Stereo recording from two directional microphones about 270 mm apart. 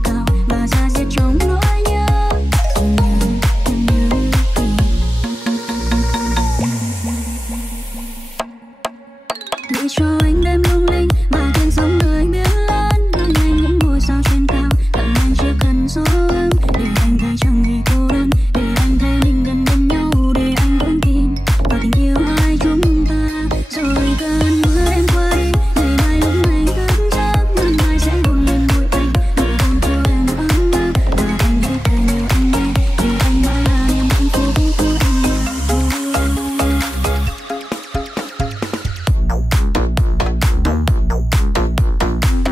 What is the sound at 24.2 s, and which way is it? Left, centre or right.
Music, centre.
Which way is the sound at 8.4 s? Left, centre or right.
Centre.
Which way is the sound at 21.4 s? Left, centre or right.
Centre.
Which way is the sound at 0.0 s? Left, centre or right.
Centre.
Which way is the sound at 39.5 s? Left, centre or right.
Centre.